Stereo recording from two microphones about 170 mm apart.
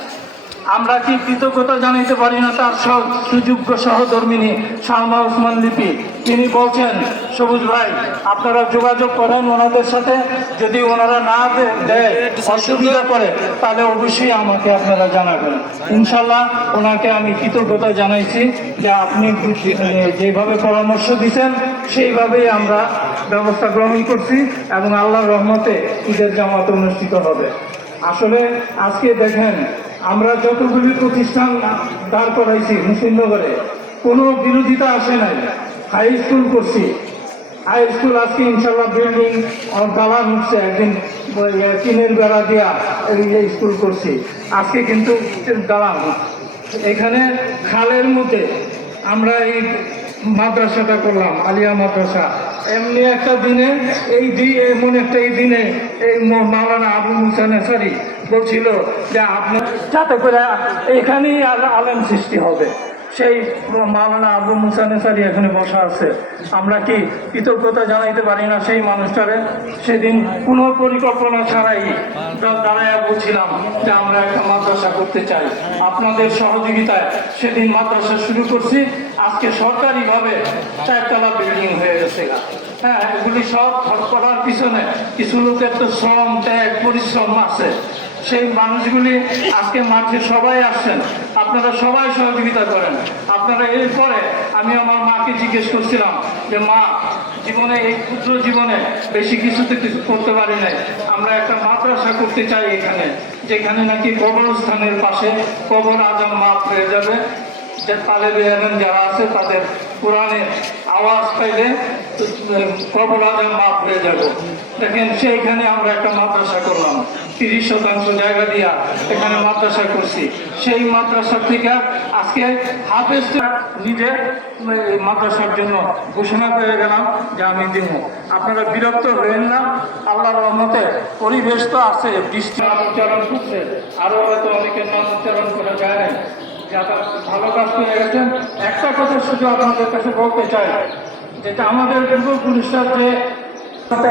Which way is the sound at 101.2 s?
80° right.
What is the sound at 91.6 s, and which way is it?
A man's voice, 80° right.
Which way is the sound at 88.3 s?
80° right.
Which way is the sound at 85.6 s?
70° right (ahead or behind).